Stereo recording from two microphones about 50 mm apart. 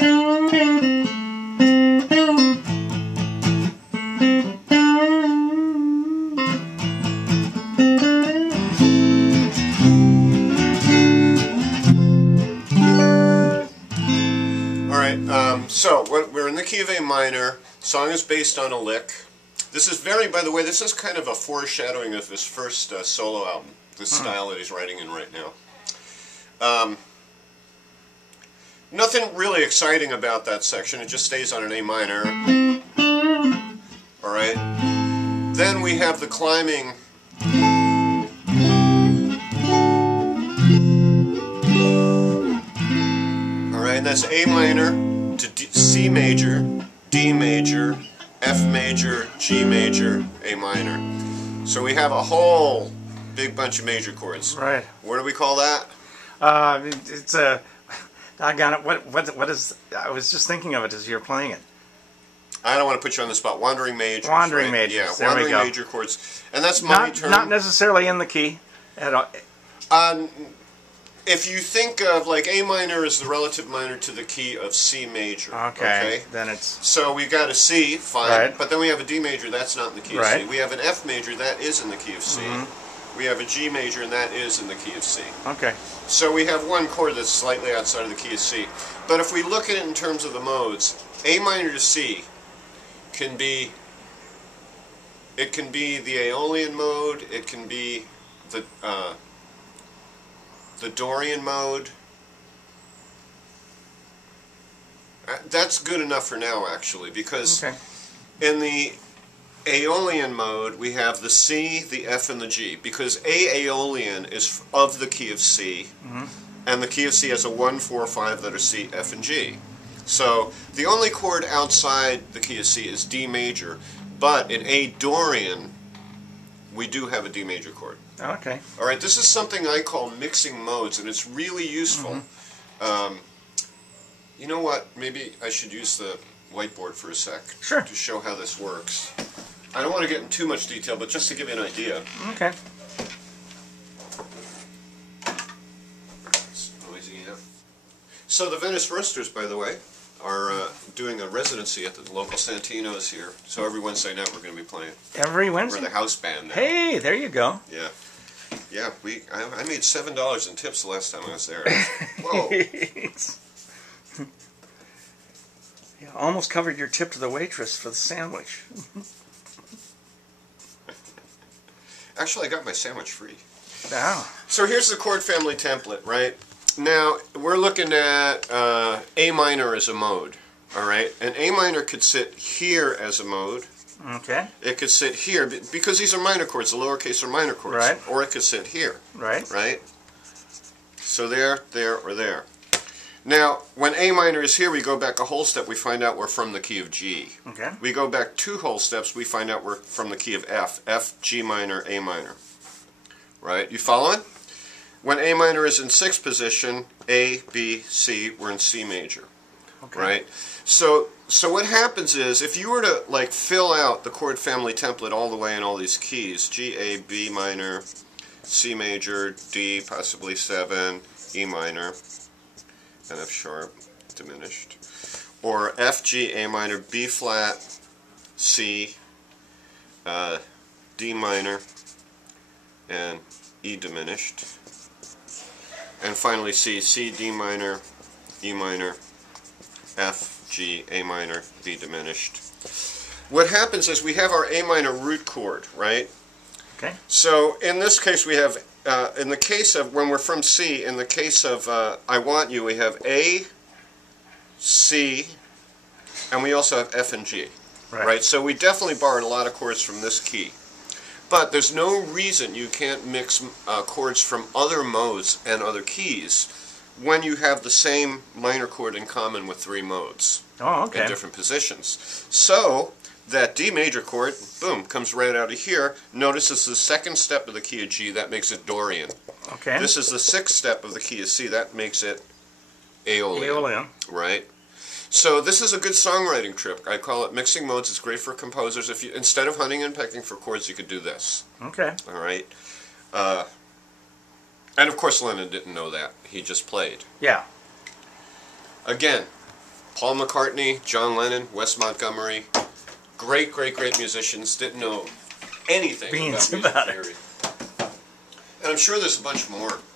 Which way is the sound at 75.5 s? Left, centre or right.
Centre.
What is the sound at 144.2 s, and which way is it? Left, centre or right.
Dishes, centre.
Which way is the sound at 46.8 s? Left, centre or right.
Centre.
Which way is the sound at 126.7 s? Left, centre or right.
Centre.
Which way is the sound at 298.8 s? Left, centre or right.
Centre.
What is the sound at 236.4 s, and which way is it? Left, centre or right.
Speech, right.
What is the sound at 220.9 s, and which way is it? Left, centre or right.
Speech, centre.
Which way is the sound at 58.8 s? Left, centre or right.
Left.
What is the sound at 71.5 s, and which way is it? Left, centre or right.
Speech, centre.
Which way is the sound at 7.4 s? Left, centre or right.
Centre.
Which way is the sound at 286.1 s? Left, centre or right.
Centre.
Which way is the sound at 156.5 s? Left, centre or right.
Left.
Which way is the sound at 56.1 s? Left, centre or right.
Left.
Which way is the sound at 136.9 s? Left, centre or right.
Centre.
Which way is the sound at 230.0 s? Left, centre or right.
Centre.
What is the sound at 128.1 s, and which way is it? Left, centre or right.
Speech, centre.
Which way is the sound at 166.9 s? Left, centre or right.
Left.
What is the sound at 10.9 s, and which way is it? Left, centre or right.
Music, left.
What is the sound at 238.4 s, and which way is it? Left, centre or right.
Speech, right.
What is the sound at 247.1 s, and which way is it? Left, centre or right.
Speech, centre.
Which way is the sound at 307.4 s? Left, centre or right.
Centre.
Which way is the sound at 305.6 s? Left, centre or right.
Centre.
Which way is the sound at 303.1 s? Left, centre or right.
Centre.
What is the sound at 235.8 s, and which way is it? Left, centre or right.
Bow-wow, centre.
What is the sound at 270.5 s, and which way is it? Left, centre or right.
Speech, centre.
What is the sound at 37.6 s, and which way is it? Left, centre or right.
Music, centre.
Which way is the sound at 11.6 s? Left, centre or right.
Centre.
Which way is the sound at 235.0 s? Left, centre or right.
Centre.